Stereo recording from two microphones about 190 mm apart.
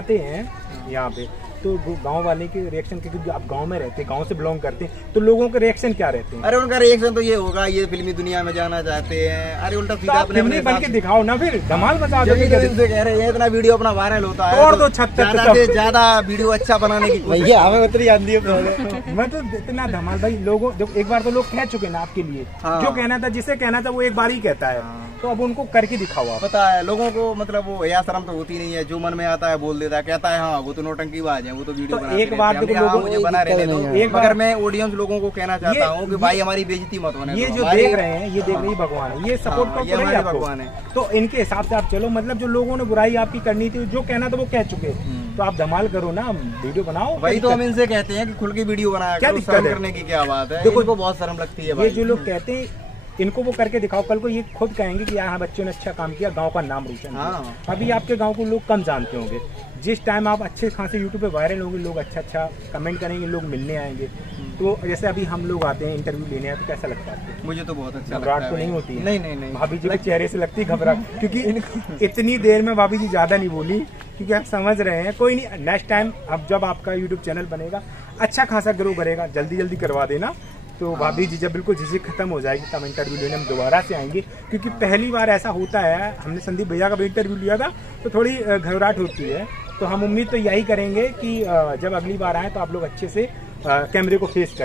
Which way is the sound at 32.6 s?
10° right (ahead or behind).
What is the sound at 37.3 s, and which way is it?
A man's voice, 10° left (ahead or behind).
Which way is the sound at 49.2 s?
15° left (ahead or behind).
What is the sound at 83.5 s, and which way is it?
A man's voice, 10° left (ahead or behind).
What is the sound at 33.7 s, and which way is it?
A man's voice, 25° right (ahead or behind).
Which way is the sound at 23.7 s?
15° left (ahead or behind).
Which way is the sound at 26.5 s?
10° right (ahead or behind).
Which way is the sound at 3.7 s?
10° left (ahead or behind).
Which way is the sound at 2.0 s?
10° left (ahead or behind).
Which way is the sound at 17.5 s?
30° right (ahead or behind).